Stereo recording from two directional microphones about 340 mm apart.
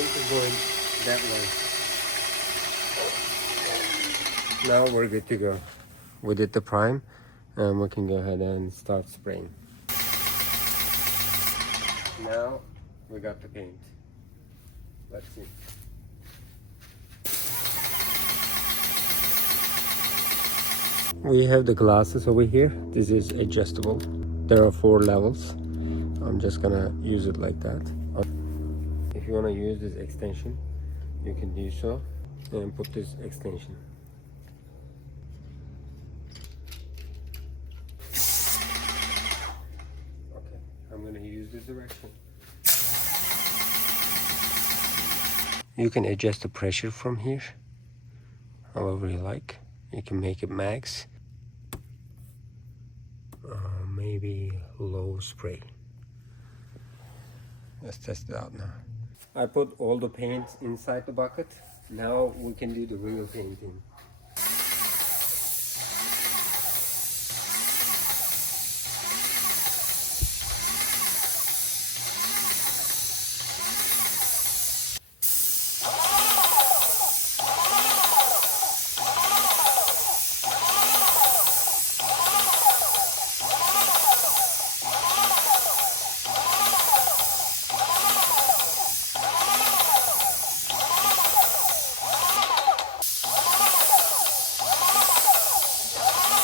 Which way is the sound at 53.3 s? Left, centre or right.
Centre.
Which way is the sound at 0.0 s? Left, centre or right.
Right.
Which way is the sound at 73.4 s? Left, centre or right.
Right.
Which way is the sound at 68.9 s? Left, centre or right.
Right.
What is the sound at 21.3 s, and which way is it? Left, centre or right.
Speech, centre.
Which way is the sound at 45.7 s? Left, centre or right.
Centre.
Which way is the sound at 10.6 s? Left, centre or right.
Right.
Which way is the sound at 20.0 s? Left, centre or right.
Right.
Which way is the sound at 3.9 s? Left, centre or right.
Right.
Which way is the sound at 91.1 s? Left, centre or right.
Centre.